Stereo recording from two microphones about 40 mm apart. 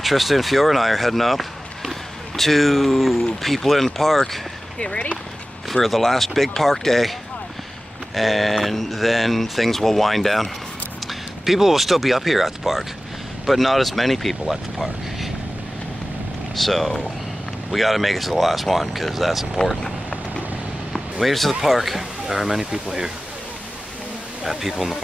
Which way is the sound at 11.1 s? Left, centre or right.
Centre.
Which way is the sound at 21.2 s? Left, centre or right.
Centre.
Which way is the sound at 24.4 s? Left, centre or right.
Centre.